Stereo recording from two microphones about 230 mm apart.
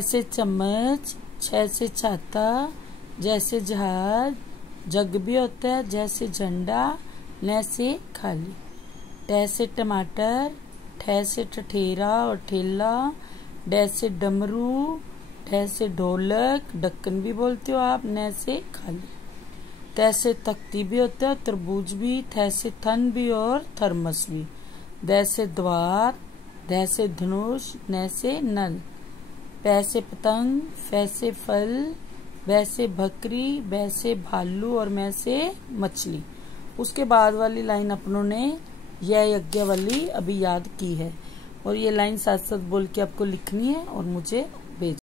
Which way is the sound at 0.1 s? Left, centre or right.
Centre.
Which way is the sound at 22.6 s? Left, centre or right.
Centre.